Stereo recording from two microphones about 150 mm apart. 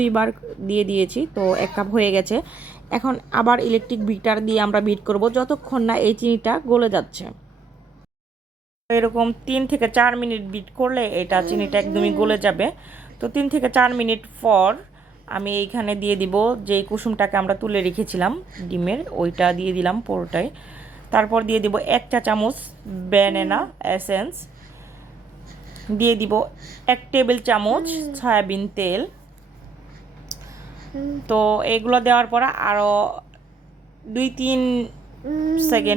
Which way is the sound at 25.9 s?
15° right (ahead or behind).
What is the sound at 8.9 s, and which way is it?
A woman's voice, 15° right (ahead or behind).